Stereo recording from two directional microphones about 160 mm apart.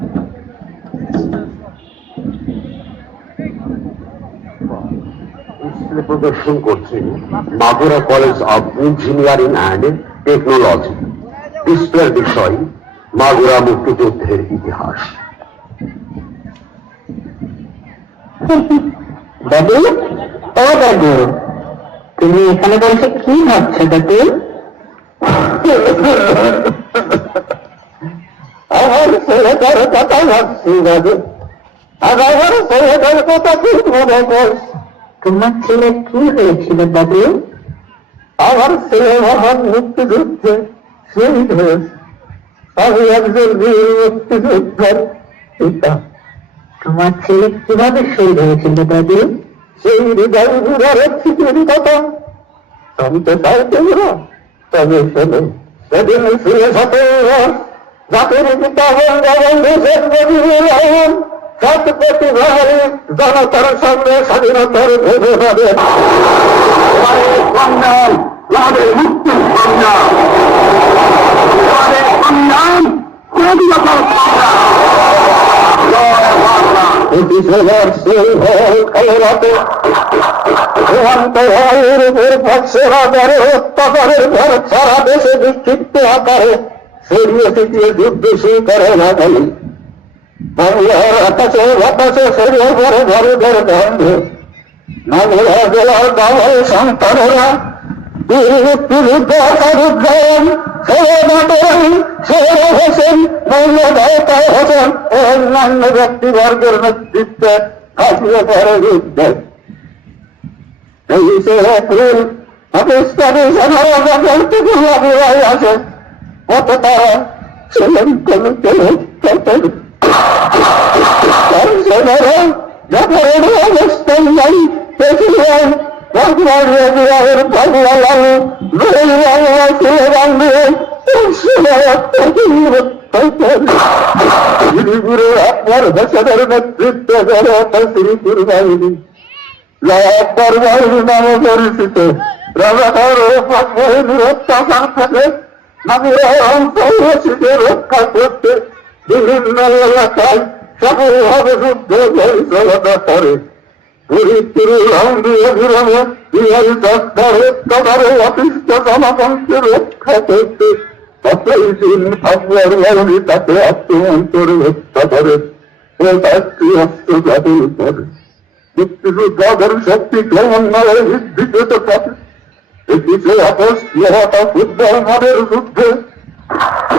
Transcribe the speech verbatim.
প্রদর্শন করছেন Magura college of engineering and technology. ডিসপ্লের বিষয় মাগুরা মুক্তিযুদ্ধের ইতিহাস। দাদু, ও দাদু, তুমি এখানে বলছে কি ভাবছো দাদু? আমার ছেলেটার কথা ভাবছি দাদু, আমার ছেলেটার কথা কি মনে করছি। তোমার ছেলে কি হয়েছিল দাদু? আমার ছেলে মহান মুক্তিযুদ্ধে শহীদ হয়েছে। আমি একজন বীর মুক্তিযোদ্ধার পিতা। তোমার ছেলে কিভাবে শহীদ হয়েছিল দাদু? সেই হৃদয় বুড়ার স্মৃতির কথা শুনতে চাই তোমরা? তবে শোনো, সেদিন ছিল সতেরো জাতির পিতা বঙ্গবন্ধু শেখ মুজিবুর রহমান সাত প্রতিভারী জনতার সঙ্গে স্বাধীনতার ঘোষণা সংগ্রাম, আমাদের মুক্তির সংগ্রাম, আমাদের সংগ্রাম, স্বাধীনতার সংগ্রাম। পঁচিশে বর্ষে খেলাতে ভাইয়ের উপর পাঁচশোর আকারে অত্যাচারের ঘর সারা দেশে বিক্ষিপ্ত আকারে ছড়িয়ে ছিটিয়ে যুদ্ধ শুরু করে না বলি বাংলার আকাশে বাতাসে ছড়িয়ে পড়ে ভারতের গন্ধ। মাগুরা জেলার গাঁয়ের সন্তানেরা বীর মুক্তিযুদ্ধ অসাধুদ্দান হোসেন, মৌলদায়তা হোসেন ও অন্যান্য ব্যক্তিবর্গের নেতৃত্বে ঝাঁপিয়ে পড়ে যুদ্ধে। তেইশে এপ্রিল পাকিস্তানি সেনারা যখন টুকুলা বুড়াই আসে, কত তারা ছিলেন কমিতে সেনারা যখন অবস্থান নাই দেখলেন আপনার হোসেনের নেতৃত্বে গড়ে ওঠা শ্রীপুর বাহিনী, যা আকবর বাহিনী নামে পরিচিত। রাজাকার ও পাক বাহিনীর অত্যাচার থেকে মাগুরা অঞ্চলবাসীকে রক্ষা করতে বিভিন্ন এলাকায় সফলভাবে যুদ্ধ পরিচালনা করে। জনগণকে রক্ষা করতে দিন আকবর বাহিনী তাকে আক্রমণ করে হত্যা করে ও তাকে অস্ত্র দখল করে। মুক্তিযোদ্ধাদের শক্তি ক্রমান্বয়ে বৃদ্ধি পেতে থাকে। একুশে আগস্ট লোহাটা ফুটবল মাঠের যুদ্ধে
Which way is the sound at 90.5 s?
30° left (ahead or behind).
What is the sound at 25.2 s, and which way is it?
Music, 35° left (ahead or behind).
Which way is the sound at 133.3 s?
15° left (ahead or behind).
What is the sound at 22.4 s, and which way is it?
A man's voice, 35° left (ahead or behind).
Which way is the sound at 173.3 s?
25° left (ahead or behind).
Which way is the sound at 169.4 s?
10° left (ahead or behind).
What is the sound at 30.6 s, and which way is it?
A man's voice, 40° left (ahead or behind).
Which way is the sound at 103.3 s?
20° left (ahead or behind).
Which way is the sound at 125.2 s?
30° left (ahead or behind).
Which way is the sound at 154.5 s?
30° left (ahead or behind).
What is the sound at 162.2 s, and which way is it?
A man's voice, 5° left (ahead or behind).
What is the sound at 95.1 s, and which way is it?
Music, 30° left (ahead or behind).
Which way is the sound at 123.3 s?
30° left (ahead or behind).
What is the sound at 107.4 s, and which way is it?
A man's voice, 30° left (ahead or behind).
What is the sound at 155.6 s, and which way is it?
A man's voice, 30° left (ahead or behind).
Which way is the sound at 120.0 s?
30° left (ahead or behind).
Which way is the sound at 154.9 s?
25° left (ahead or behind).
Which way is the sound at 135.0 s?
20° left (ahead or behind).